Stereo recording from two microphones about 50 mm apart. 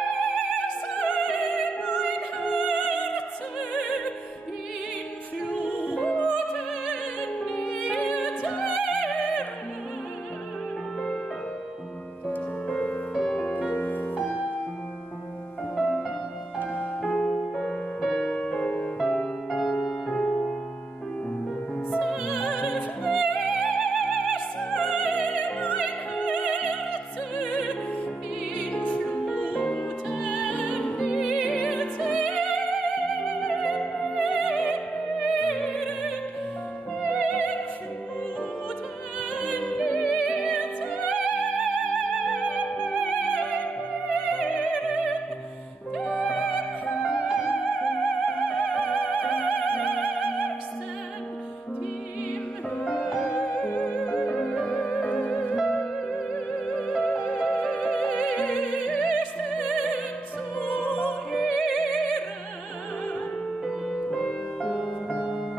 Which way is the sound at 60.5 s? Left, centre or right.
Left.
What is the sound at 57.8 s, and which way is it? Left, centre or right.
Music, left.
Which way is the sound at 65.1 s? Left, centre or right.
Centre.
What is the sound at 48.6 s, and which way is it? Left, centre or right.
Opera, left.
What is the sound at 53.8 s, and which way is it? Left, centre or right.
Music, left.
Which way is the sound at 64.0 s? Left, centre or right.
Centre.